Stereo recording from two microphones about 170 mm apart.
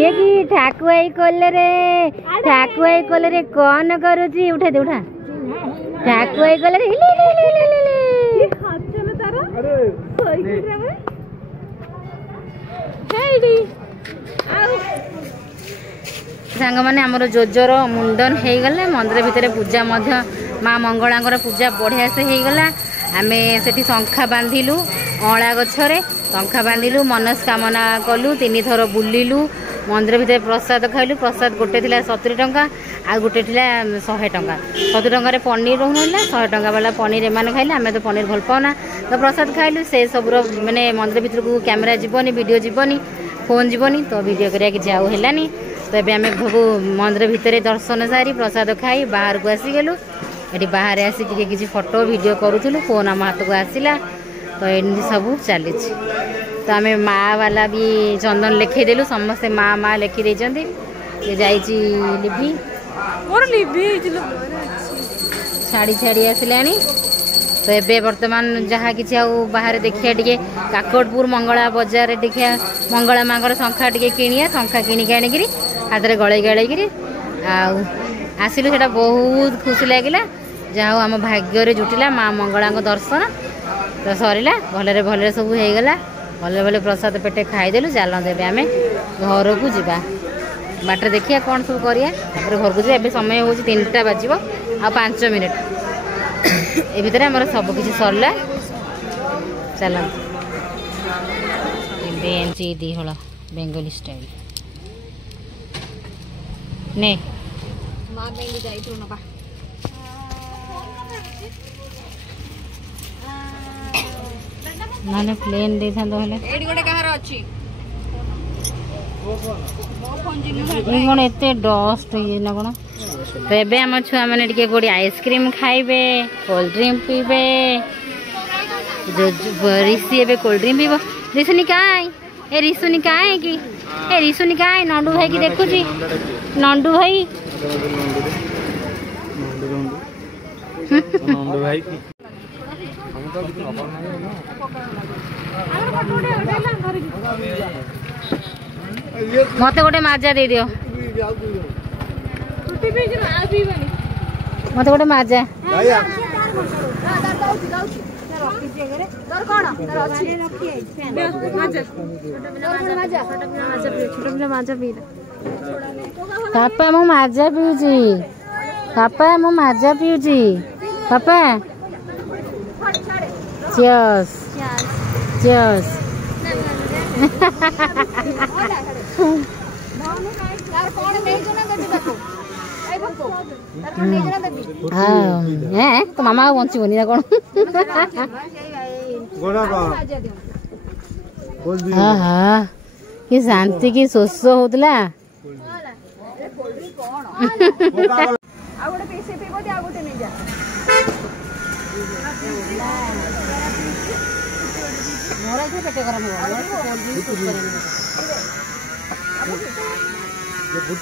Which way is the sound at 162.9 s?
80° right.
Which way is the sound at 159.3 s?
15° left (ahead or behind).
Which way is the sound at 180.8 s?
40° left (ahead or behind).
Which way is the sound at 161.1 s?
65° left (ahead or behind).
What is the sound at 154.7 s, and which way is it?
Speech, 15° left (ahead or behind).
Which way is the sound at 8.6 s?
50° left (ahead or behind).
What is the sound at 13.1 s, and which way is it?
Speech, 30° left (ahead or behind).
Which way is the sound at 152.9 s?
75° right (ahead or behind).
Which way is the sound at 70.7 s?
Centre (ahead or behind).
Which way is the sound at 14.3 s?
35° left (ahead or behind).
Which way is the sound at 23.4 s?
15° right (ahead or behind).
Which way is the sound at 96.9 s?
10° right (ahead or behind).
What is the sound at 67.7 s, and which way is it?
Speech, centre (ahead or behind).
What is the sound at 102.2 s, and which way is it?
Speech, 5° right (ahead or behind).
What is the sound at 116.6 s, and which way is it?
Speech, 45° right (ahead or behind).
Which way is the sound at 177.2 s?
10° left (ahead or behind).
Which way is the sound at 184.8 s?
20° left (ahead or behind).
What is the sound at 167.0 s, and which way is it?
Speech, 15° left (ahead or behind).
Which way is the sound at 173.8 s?
15° left (ahead or behind).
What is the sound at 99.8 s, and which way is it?
Speech, centre (ahead or behind).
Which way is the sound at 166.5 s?
30° left (ahead or behind).